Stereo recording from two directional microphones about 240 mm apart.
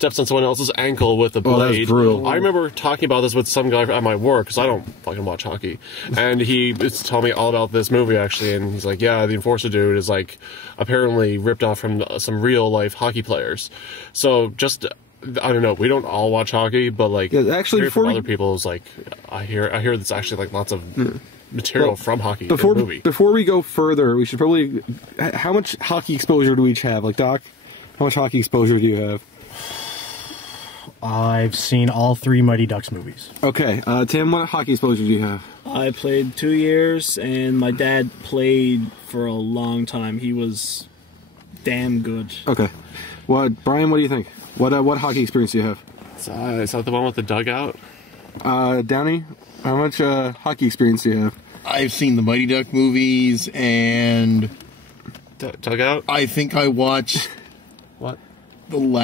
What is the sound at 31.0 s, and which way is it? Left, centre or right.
Speech, left.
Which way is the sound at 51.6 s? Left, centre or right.
Centre.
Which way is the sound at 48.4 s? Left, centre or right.
Centre.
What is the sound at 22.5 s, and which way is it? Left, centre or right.
Speech, centre.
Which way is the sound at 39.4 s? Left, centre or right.
Centre.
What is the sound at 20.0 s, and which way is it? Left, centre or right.
Speech, left.